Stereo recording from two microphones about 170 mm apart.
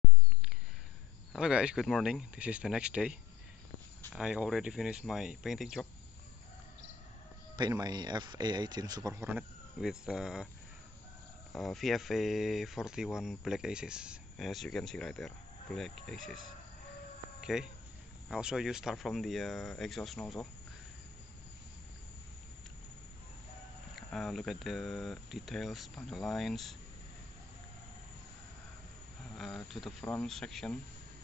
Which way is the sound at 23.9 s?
Centre (ahead or behind).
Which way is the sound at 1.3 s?
5° right (ahead or behind).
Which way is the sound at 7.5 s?
25° right (ahead or behind).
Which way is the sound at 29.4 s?
Centre (ahead or behind).